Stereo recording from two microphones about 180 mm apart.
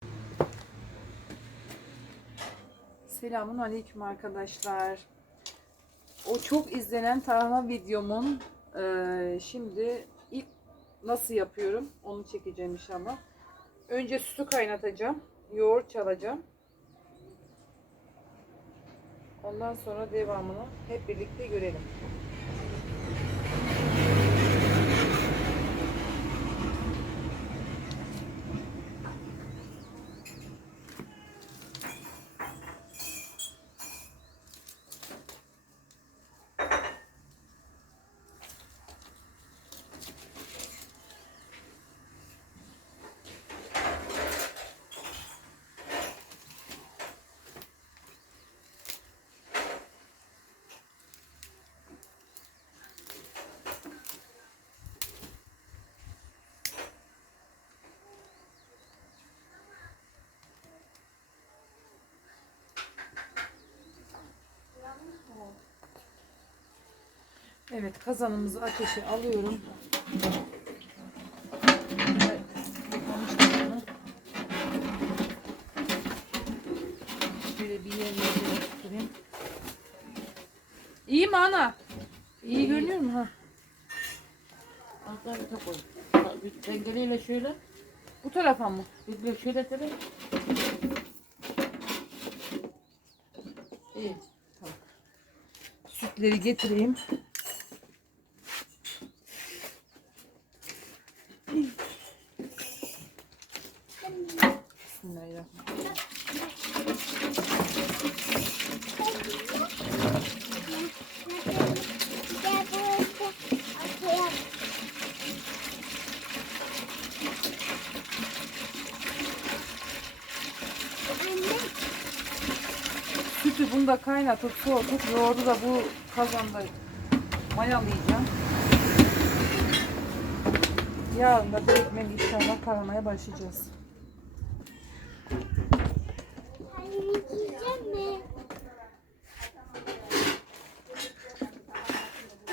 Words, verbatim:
Selamun aleyküm arkadaşlar. O çok izlenen tarhana videomun e, şimdi ilk nasıl yapıyorum onu çekeceğim inşallah. Önce sütü kaynatacağım. Yoğurt çalacağım. Ondan sonra devamını hep birlikte görelim. Evet, kazanımızı ateşe alıyorum. Şöyle bir yerine tutayım. İyi mi ana? İyi, İyi görünüyor mu ha? Altlarına koy. Dengeliyle şöyle. Bu tarafa mı? Bir şöyle tabii. İyi. Tamam. Sütleri getireyim. Bismillahirrahmanirrahim. Sütü bunda kaynatıp soğutup yoğurdu da bu kazanda mayalayacağım. Yarın da ekmeği inşallah karamaya başlayacağız.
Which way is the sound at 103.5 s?
35° left (ahead or behind).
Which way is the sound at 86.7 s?
15° left (ahead or behind).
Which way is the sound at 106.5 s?
Centre (ahead or behind).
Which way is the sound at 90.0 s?
Centre (ahead or behind).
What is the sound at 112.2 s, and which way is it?
Water, centre (ahead or behind).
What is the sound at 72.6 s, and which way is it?
Wood, 15° left (ahead or behind).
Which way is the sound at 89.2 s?
15° left (ahead or behind).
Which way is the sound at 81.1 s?
Centre (ahead or behind).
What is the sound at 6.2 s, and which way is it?
Speech, 20° left (ahead or behind).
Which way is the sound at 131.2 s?
10° left (ahead or behind).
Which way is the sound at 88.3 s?
5° left (ahead or behind).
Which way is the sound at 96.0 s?
55° left (ahead or behind).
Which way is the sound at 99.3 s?
45° left (ahead or behind).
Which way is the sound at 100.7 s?
55° left (ahead or behind).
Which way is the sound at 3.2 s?
5° left (ahead or behind).